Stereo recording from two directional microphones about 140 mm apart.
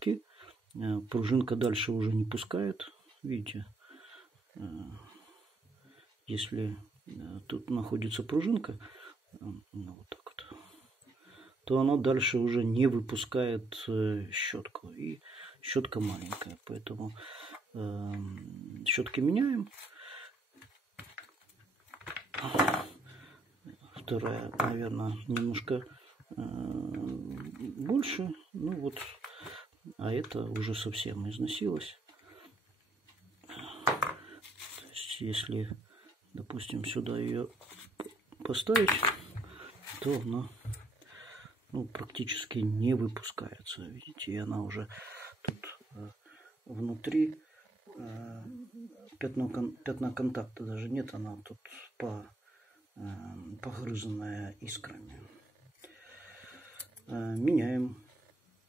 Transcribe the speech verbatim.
Пружинка дальше уже не пускает. Видите, если тут находится пружинка, вот так вот, то она дальше уже не выпускает щетку. И щетка маленькая, поэтому э, щетки меняем. Вторая, наверное, немножко э, больше. Ну вот, а это уже совсем износилось. То есть, если, допустим, сюда ее поставить, то она, ну, практически не выпускается. Видите, и она уже тут э, внутри э, пятно, пятна контакта даже нет, она тут по, э, погрызанная искрами. Э, меняем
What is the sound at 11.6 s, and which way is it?
Speech, 40° right (ahead or behind).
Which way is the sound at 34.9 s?
40° right (ahead or behind).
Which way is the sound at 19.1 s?
35° right (ahead or behind).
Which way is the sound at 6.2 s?
40° right (ahead or behind).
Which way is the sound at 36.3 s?
40° right (ahead or behind).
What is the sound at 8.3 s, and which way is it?
Speech, 35° right (ahead or behind).